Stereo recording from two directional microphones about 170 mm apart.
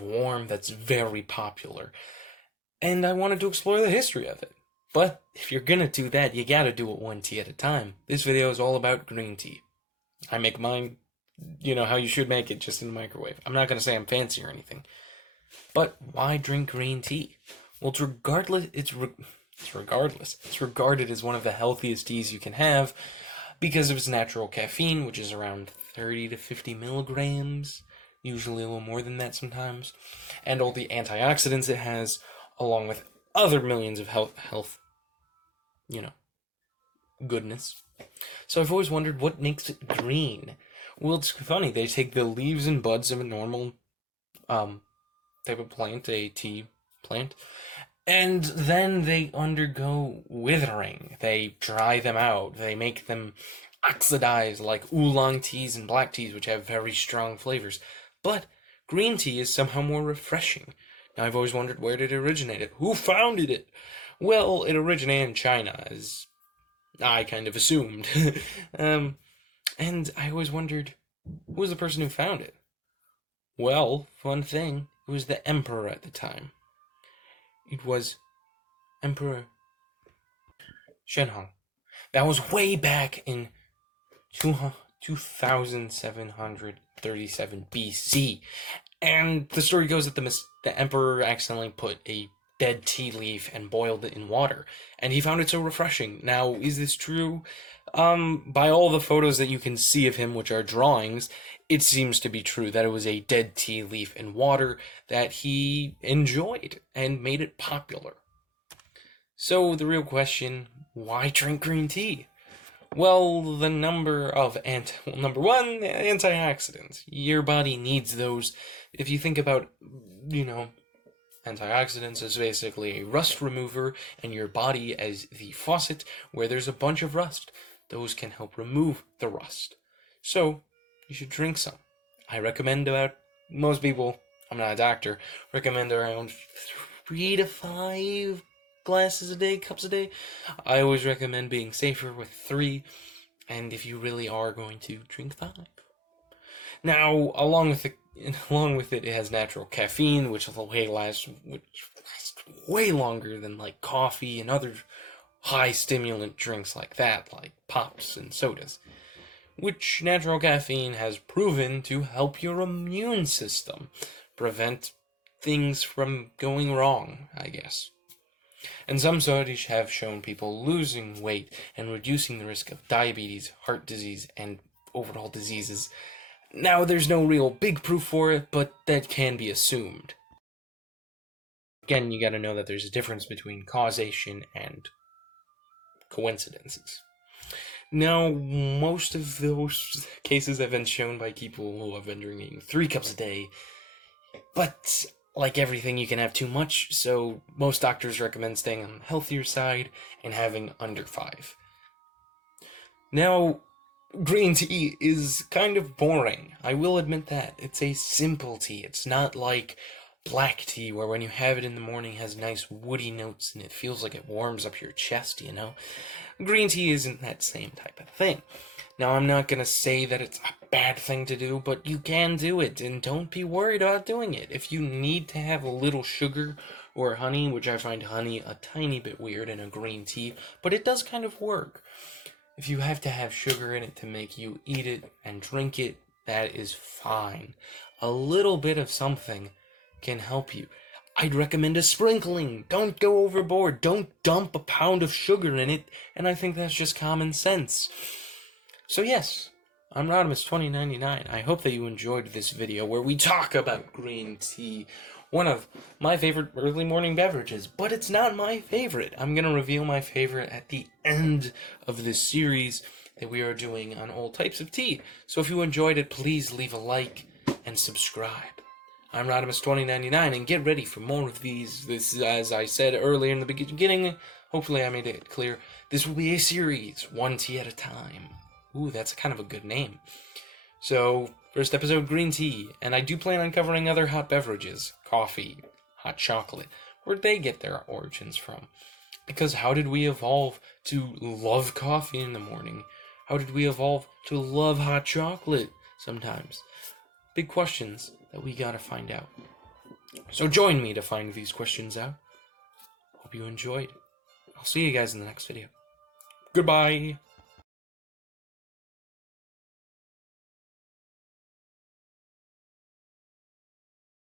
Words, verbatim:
warm that's very popular. And I wanted to explore the history of it. But if you're gonna do that, you gotta do it one tea at a time. This video is all about green tea. I make mine, you know, how you should make it, just in the microwave. I'm not gonna say I'm fancy or anything. But why drink green tea? Well, it's regardless, it's, re it's regardless. It's regarded as one of the healthiest teas you can have because of its natural caffeine, which is around thirty to fifty milligrams, usually a little more than that sometimes, and all the antioxidants it has, along with other millions of health, health, you know, goodness. So I've always wondered what makes it green. Well, it's funny. They take the leaves and buds of a normal um, type of plant, a tea plant, and then they undergo withering. They dry them out. They make them oxidize like oolong teas and black teas, which have very strong flavors. But green tea is somehow more refreshing. Now, I've always wondered, where did it originate? Who founded it? Well, it originated in China, as I kind of assumed. um, and I always wondered, who was the person who found it? Well, fun thing, it was the emperor at the time. It was Emperor Shenhong. That was way back in two thousand seven hundred thirty-seven B C. And the story goes that the, the emperor accidentally put a dead tea leaf and boiled it in water, and he found it so refreshing. Now, is this true? Um, by all the photos that you can see of him, which are drawings, it seems to be true that it was a dead tea leaf and water that he enjoyed and made it popular. So the real question, why drink green tea? Well, the number of, ant well, number one, antioxidants. Your body needs those. If you think about, you know, antioxidants as basically a rust remover, and your body as the faucet where there's a bunch of rust. Those can help remove the rust. So, you should drink some. I recommend about, most people, I'm not a doctor, recommend around three to five glasses a day, cups a day. I always recommend being safer with three, and if you really are going to, drink five. Now, along with the, along with it, it has natural caffeine, which way lasts, which lasts way longer than like coffee and other high stimulant drinks like that, like pops and sodas. Which natural caffeine has proven to help your immune system prevent things from going wrong, I guess. And some studies have shown people losing weight and reducing the risk of diabetes, heart disease, and overall diseases. Now, there's no real big proof for it, but that can be assumed. Again, you gotta know that there's a difference between causation and coincidences. Now, most of those cases have been shown by people who have been drinking three cups a day, but like everything, you can have too much, so most doctors recommend staying on the healthier side and having under five. Now, green tea is kind of boring, I will admit that. It's a simple tea. It's not like black tea, where when you have it in the morning it has nice woody notes and it feels like it warms up your chest, you know? Green tea isn't that same type of thing. Now, I'm not gonna say that it's a bad thing to do, but you can do it, and don't be worried about doing it. If you need to have a little sugar or honey, which I find honey a tiny bit weird in a green tea, but it does kind of work. If you have to have sugar in it to make you eat it and drink it, that is fine. A little bit of something can help you. I'd recommend a sprinkling. Don't go overboard. Don't dump a pound of sugar in it, and I think that's just common sense. So yes, I'm Rodimus twenty ninety-nine. I hope that you enjoyed this video where we talk about green tea, one of my favorite early morning beverages, but it's not my favorite. I'm going to reveal my favorite at the end of this series that we are doing on all types of tea. So if you enjoyed it, please leave a like and subscribe. I'm Rodimus twenty ninety-nine, and get ready for more of these. This, as I said earlier in the beginning, hopefully I made it clear, this will be a series, one tea at a time. Ooh, that's kind of a good name. So, first episode, green tea, and I do plan on covering other hot beverages, coffee, hot chocolate, where'd they get their origins from? Because how did we evolve to love coffee in the morning? How did we evolve to love hot chocolate sometimes? Big questions that we gotta find out. So join me to find these questions out. Hope you enjoyed. I'll see you guys in the next video. Goodbye!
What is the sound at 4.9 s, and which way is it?
Speech, 35° left (ahead or behind).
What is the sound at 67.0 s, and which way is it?
Speech, 50° left (ahead or behind).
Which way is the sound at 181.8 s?
50° left (ahead or behind).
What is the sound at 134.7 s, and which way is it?
Speech, 45° left (ahead or behind).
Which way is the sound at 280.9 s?
50° left (ahead or behind).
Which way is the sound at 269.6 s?
50° left (ahead or behind).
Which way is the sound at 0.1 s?
45° left (ahead or behind).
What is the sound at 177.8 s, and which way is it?
Speech, 45° left (ahead or behind).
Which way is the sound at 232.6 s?
50° left (ahead or behind).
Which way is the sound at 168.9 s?
50° left (ahead or behind).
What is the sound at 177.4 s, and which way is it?
Speech, 55° left (ahead or behind).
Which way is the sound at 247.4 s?
45° left (ahead or behind).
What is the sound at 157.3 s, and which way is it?
Speech, 55° left (ahead or behind).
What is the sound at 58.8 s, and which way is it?
Speech, 45° left (ahead or behind).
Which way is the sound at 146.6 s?
45° left (ahead or behind).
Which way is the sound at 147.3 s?
50° left (ahead or behind).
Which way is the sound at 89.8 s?
55° left (ahead or behind).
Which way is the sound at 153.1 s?
45° left (ahead or behind).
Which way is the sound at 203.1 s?
45° left (ahead or behind).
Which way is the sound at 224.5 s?
50° left (ahead or behind).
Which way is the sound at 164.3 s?
45° left (ahead or behind).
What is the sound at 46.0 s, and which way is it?
Speech, 50° left (ahead or behind).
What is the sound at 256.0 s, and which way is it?
Speech, 55° left (ahead or behind).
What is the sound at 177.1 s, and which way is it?
Speech, 40° left (ahead or behind).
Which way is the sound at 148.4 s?
40° left (ahead or behind).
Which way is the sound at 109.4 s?
50° left (ahead or behind).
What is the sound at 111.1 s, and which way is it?
Speech, 35° left (ahead or behind).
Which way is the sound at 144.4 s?
40° left (ahead or behind).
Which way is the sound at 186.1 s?
50° left (ahead or behind).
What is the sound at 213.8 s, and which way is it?
Speech, 55° left (ahead or behind).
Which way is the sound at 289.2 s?
60° left (ahead or behind).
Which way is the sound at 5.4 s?
50° left (ahead or behind).